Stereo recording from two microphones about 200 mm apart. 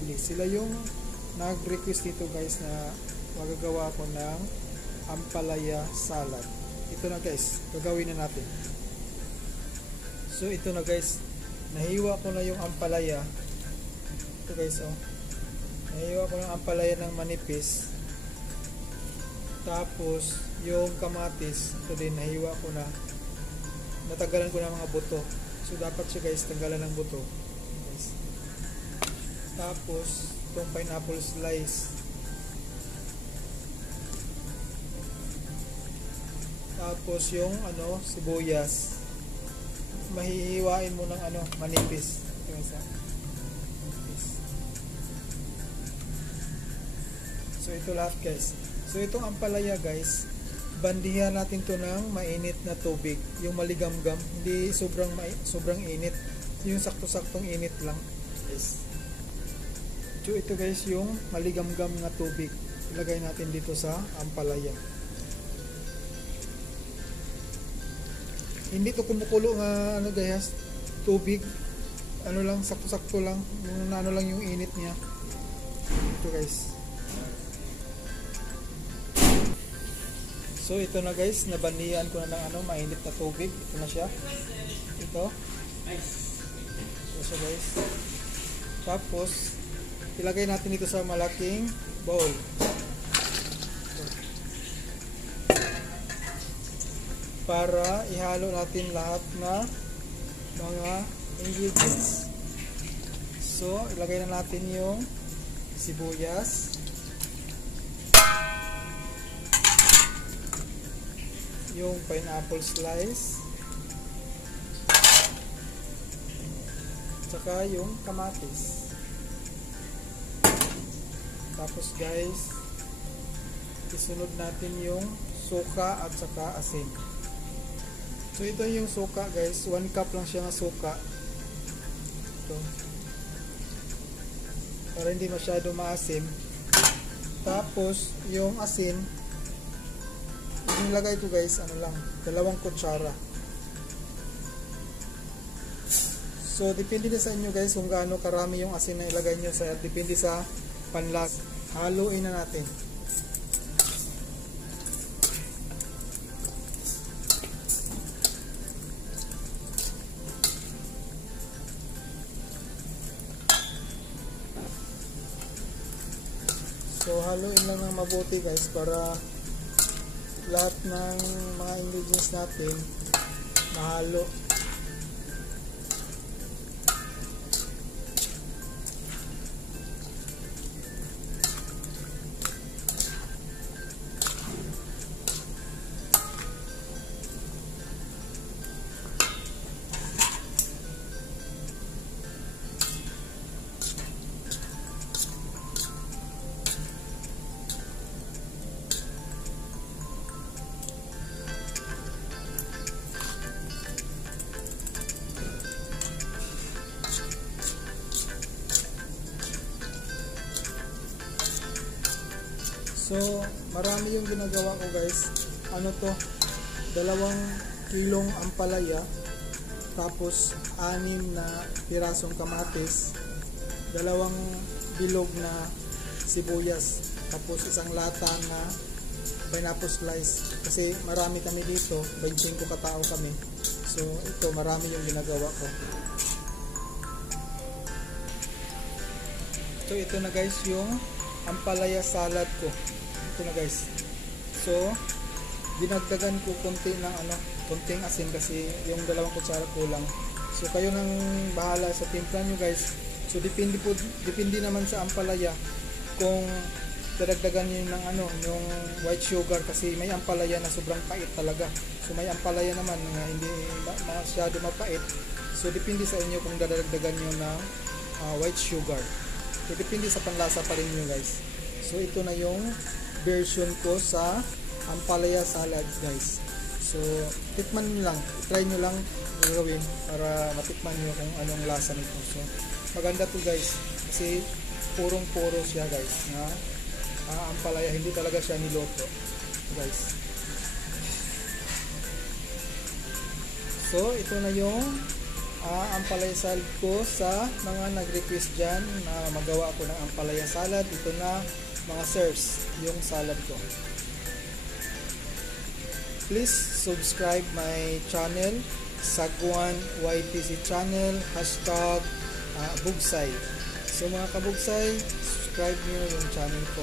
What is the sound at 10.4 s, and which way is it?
Speech, centre (ahead or behind).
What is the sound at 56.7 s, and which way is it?
Speech, 5° left (ahead or behind).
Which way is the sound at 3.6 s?
5° left (ahead or behind).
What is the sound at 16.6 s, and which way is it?
Speech, 5° left (ahead or behind).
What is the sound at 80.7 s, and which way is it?
Speech, centre (ahead or behind).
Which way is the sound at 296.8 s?
5° left (ahead or behind).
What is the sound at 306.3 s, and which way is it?
Speech, centre (ahead or behind).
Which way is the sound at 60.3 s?
Centre (ahead or behind).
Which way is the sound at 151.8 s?
20° left (ahead or behind).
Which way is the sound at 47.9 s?
5° left (ahead or behind).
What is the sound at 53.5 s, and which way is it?
Speech, 5° left (ahead or behind).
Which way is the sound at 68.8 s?
Centre (ahead or behind).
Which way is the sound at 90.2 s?
Centre (ahead or behind).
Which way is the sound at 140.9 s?
20° left (ahead or behind).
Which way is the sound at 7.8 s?
10° left (ahead or behind).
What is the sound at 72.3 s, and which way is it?
Speech, centre (ahead or behind).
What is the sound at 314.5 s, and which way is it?
Speech, centre (ahead or behind).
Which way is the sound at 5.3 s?
5° left (ahead or behind).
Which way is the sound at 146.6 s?
20° left (ahead or behind).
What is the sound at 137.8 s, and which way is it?
A woman's voice, 15° left (ahead or behind).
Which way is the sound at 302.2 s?
Centre (ahead or behind).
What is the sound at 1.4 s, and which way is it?
Speech, 5° left (ahead or behind).